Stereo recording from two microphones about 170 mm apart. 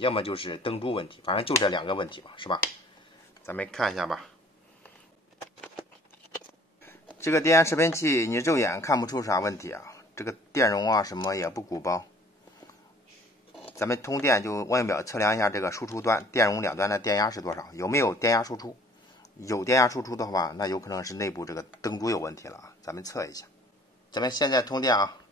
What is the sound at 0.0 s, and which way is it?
Speech, 35° left (ahead or behind).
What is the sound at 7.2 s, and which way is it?
Speech, 15° left (ahead or behind).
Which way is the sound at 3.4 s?
10° left (ahead or behind).